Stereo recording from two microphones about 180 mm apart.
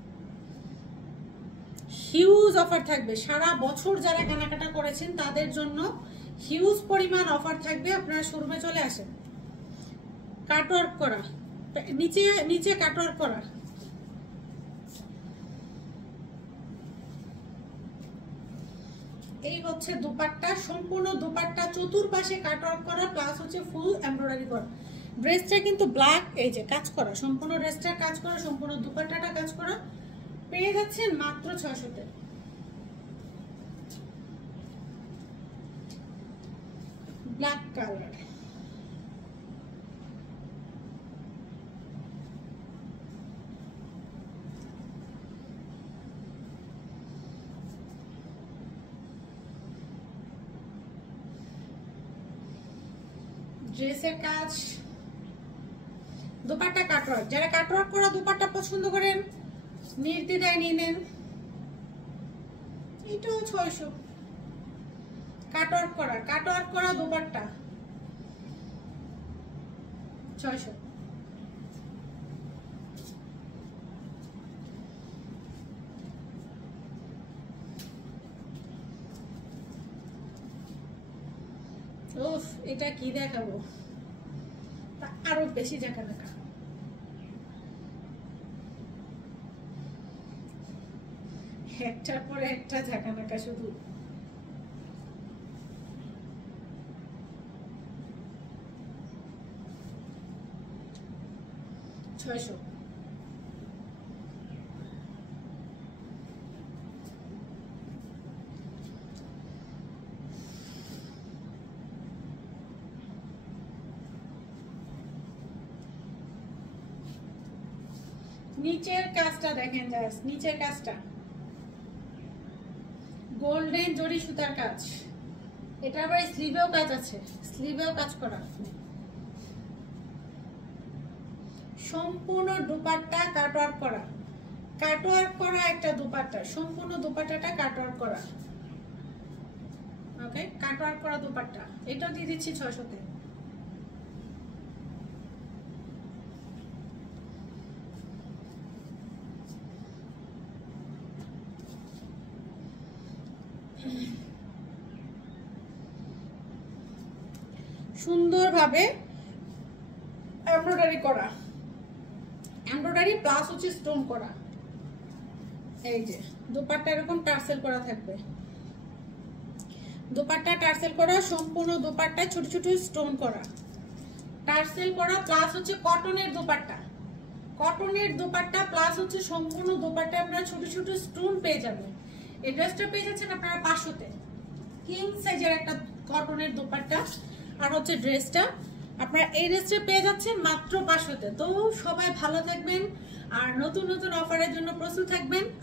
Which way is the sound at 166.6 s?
35° right (ahead or behind).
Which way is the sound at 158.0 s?
30° right (ahead or behind).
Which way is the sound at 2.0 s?
35° right (ahead or behind).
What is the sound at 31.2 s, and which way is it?
A woman's voice, 25° right (ahead or behind).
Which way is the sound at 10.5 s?
30° right (ahead or behind).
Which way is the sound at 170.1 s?
30° right (ahead or behind).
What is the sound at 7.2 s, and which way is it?
A woman's voice, 25° right (ahead or behind).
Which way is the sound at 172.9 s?
30° right (ahead or behind).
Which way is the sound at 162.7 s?
25° right (ahead or behind).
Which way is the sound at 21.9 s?
30° right (ahead or behind).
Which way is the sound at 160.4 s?
25° right (ahead or behind).